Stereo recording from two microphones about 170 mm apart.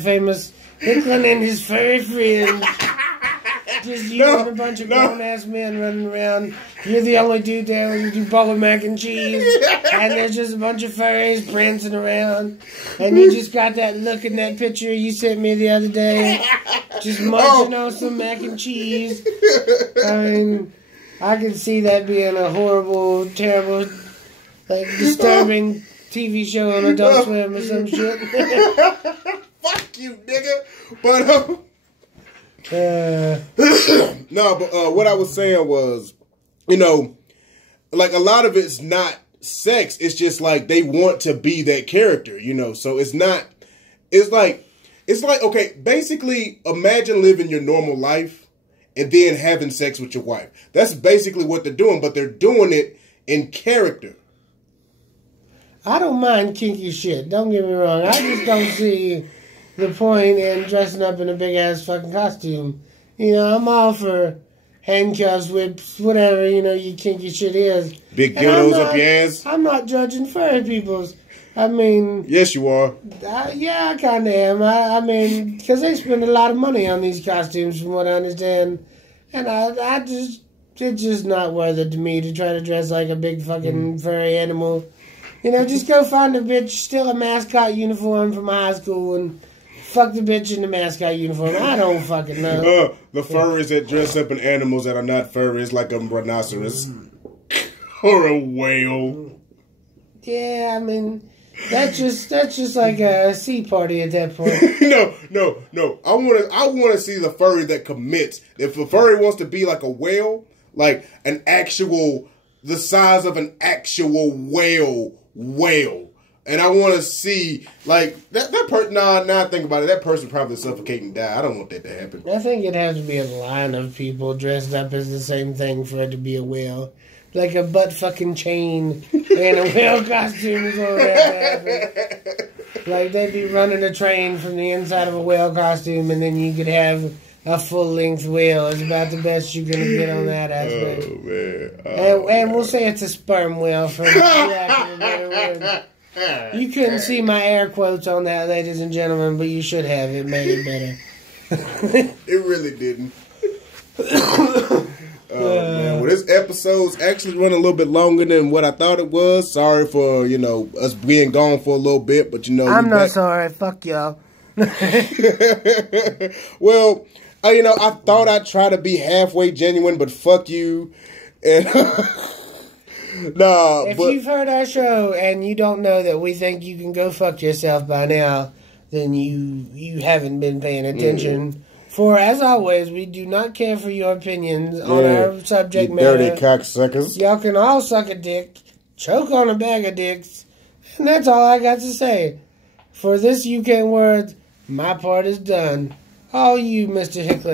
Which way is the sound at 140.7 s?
55° left (ahead or behind).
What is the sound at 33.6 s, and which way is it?
Speech, 55° left (ahead or behind).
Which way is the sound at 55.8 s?
40° right (ahead or behind).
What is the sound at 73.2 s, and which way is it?
Speech, 40° right (ahead or behind).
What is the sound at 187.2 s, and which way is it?
A man's voice, 40° right (ahead or behind).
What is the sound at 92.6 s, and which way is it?
Speech, 40° left (ahead or behind).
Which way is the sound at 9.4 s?
60° left (ahead or behind).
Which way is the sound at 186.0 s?
35° left (ahead or behind).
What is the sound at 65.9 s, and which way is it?
Speech, 45° right (ahead or behind).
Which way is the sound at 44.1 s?
40° left (ahead or behind).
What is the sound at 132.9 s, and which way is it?
Speech, 40° right (ahead or behind).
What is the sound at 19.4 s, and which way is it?
Speech, 60° left (ahead or behind).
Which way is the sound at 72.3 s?
45° left (ahead or behind).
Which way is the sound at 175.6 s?
45° right (ahead or behind).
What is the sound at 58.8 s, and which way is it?
Speech, 40° right (ahead or behind).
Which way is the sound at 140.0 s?
45° right (ahead or behind).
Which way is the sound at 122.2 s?
40° right (ahead or behind).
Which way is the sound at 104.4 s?
45° left (ahead or behind).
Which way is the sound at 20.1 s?
40° right (ahead or behind).